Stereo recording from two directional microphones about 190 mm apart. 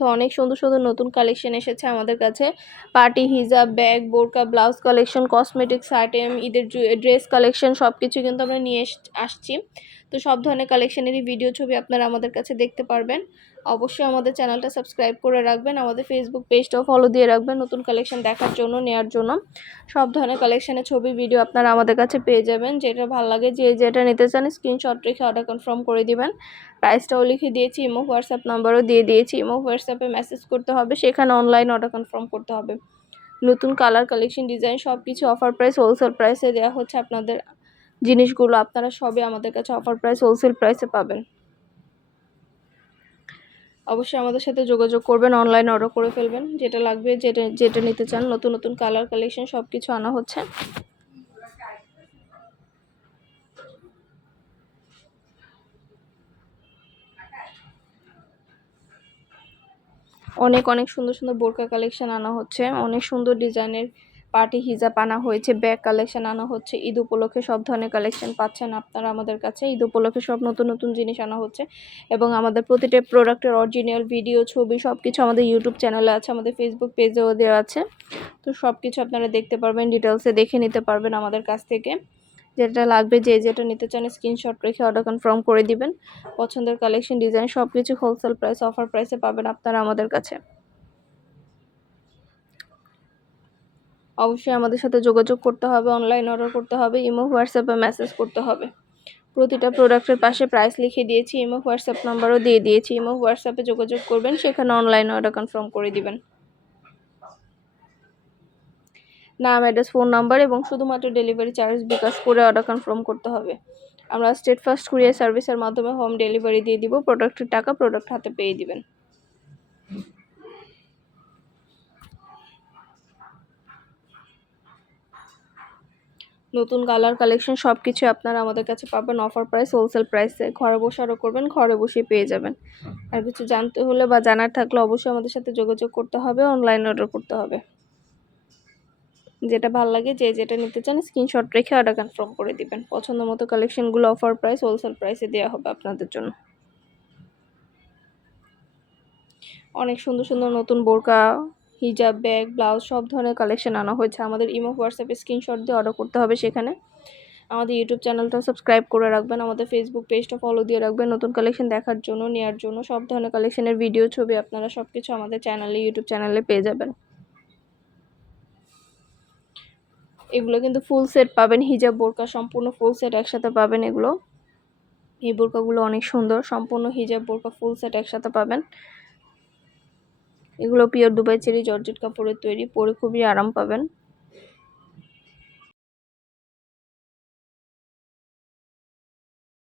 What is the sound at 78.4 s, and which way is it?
Speech, 20° left (ahead or behind).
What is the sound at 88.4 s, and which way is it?
Speech, 25° left (ahead or behind).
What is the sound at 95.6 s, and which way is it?
A woman's voice, 20° left (ahead or behind).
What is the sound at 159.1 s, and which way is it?
Speech, 15° left (ahead or behind).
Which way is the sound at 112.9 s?
15° left (ahead or behind).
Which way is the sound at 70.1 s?
10° right (ahead or behind).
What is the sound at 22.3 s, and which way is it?
A woman's voice, 20° left (ahead or behind).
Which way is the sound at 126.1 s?
30° left (ahead or behind).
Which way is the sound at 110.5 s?
10° left (ahead or behind).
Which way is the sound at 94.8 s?
Centre (ahead or behind).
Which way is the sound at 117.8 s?
20° left (ahead or behind).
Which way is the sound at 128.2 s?
20° left (ahead or behind).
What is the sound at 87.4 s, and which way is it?
A woman's voice, centre (ahead or behind).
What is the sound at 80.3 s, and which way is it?
A woman's voice, 5° right (ahead or behind).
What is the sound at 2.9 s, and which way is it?
Speech, centre (ahead or behind).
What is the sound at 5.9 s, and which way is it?
A woman's voice, 25° left (ahead or behind).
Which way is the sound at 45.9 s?
25° left (ahead or behind).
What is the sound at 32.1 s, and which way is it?
Speech, 30° left (ahead or behind).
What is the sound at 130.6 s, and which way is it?
Speech, 30° left (ahead or behind).